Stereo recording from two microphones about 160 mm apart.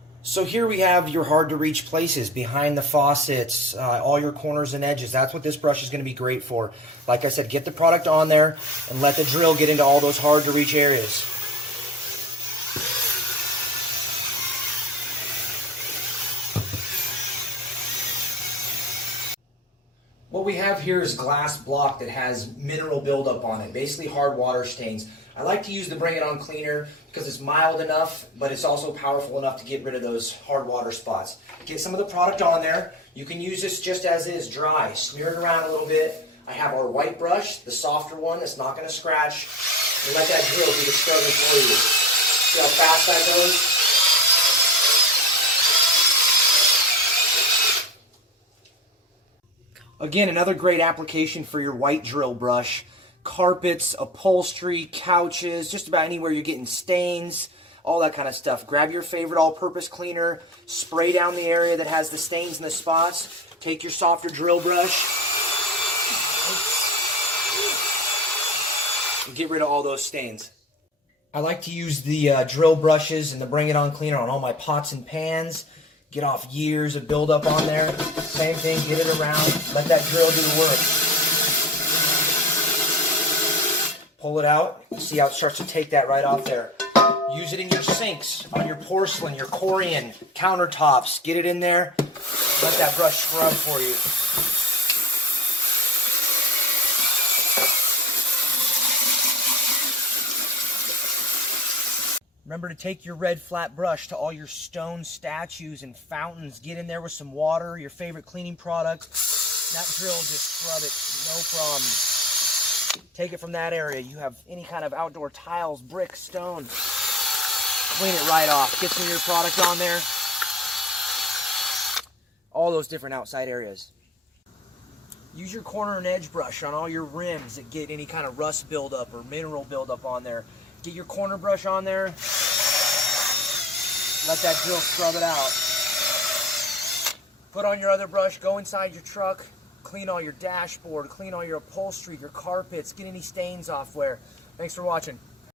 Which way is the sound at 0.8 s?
40° right (ahead or behind).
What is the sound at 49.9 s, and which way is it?
Speech, 40° right (ahead or behind).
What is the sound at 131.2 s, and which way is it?
Speech, 30° left (ahead or behind).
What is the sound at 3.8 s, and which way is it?
Speech, 40° right (ahead or behind).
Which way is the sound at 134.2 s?
Centre (ahead or behind).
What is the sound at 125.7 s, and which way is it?
Speech, 20° left (ahead or behind).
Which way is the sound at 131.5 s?
15° left (ahead or behind).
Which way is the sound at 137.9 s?
20° left (ahead or behind).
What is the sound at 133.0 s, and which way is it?
Tools, centre (ahead or behind).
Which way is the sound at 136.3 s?
Centre (ahead or behind).